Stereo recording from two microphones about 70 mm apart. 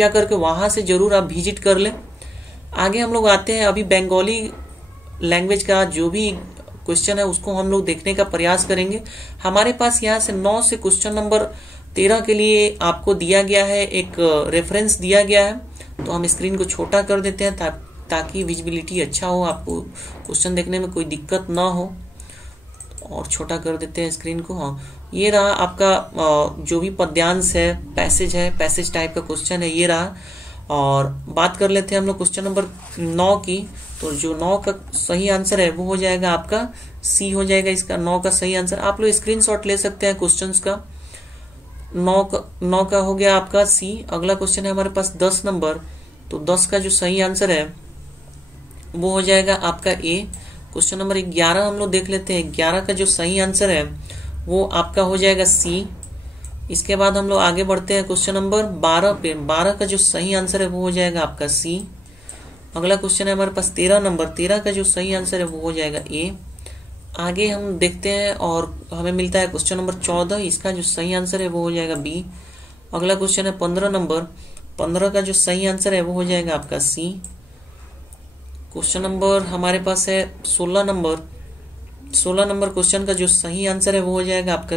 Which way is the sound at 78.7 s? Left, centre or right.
Centre.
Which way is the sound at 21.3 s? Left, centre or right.
Centre.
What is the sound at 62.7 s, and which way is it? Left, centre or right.
Speech, centre.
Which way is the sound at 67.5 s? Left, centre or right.
Centre.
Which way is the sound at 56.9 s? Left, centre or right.
Centre.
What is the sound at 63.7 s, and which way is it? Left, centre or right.
Speech, right.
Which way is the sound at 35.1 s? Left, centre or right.
Centre.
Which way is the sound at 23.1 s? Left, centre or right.
Centre.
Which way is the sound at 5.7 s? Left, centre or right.
Centre.